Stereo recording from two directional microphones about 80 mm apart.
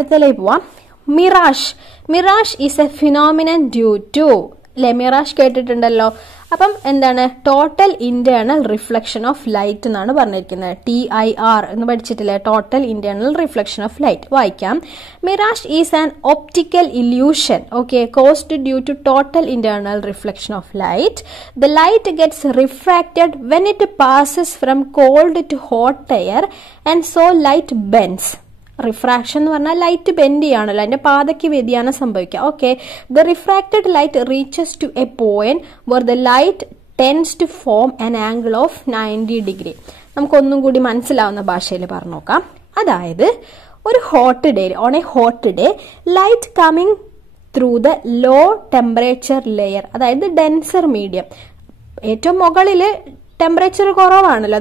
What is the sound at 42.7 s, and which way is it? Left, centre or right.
Speech, centre.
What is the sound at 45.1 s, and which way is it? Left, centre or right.
A woman's voice, right.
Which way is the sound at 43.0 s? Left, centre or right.
Centre.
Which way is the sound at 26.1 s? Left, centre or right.
Right.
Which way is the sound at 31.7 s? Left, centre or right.
Centre.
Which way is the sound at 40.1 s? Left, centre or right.
Centre.